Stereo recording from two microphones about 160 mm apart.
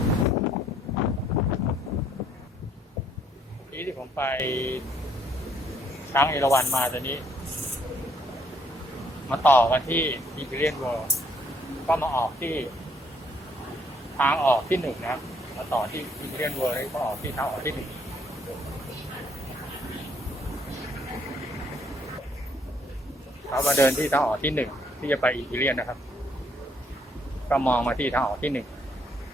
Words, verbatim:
นี้ที่ผมไปช้างเอราวัณมาตอนนี้มาต่อกันที่อิมพีเรียลเวิลด์ก็มาออกที่ทางออกที่หนึ่งนะครับมาต่อที่อิมพีเรียลเวิลด์ก็ออกที่ทางออกที่หนึ่งเรามาเดินที่ทางออกที่หนึ่งที่จะไปอิมพีเรียลนะครับก็มองมาที่ทางออกที่หนึ่ง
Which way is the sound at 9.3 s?
10° left (ahead or behind).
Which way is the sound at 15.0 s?
20° left (ahead or behind).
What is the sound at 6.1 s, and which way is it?
A man's voice, 20° left (ahead or behind).